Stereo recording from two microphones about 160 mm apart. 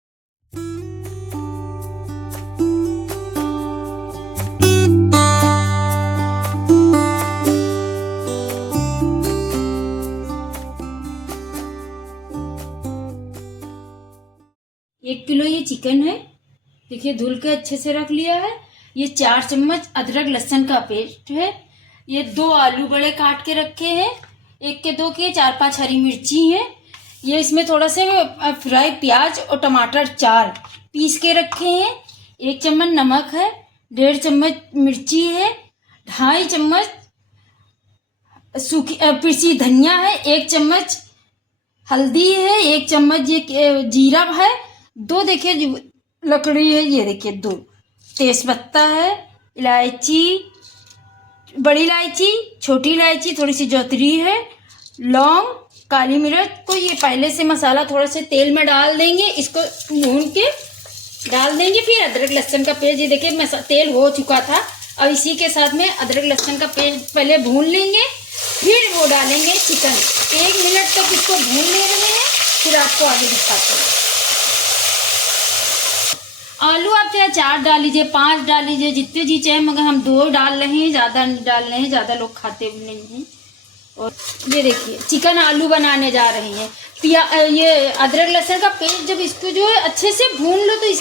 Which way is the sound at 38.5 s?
30° left (ahead or behind).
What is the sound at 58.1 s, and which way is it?
Speech, 40° left (ahead or behind).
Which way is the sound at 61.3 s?
40° left (ahead or behind).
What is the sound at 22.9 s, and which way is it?
A woman's voice, 45° left (ahead or behind).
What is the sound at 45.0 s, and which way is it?
Speech, 20° left (ahead or behind).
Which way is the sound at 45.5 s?
15° left (ahead or behind).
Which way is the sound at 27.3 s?
35° left (ahead or behind).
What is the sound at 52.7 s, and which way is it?
A woman's voice, 15° left (ahead or behind).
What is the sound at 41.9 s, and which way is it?
Speech, 30° left (ahead or behind).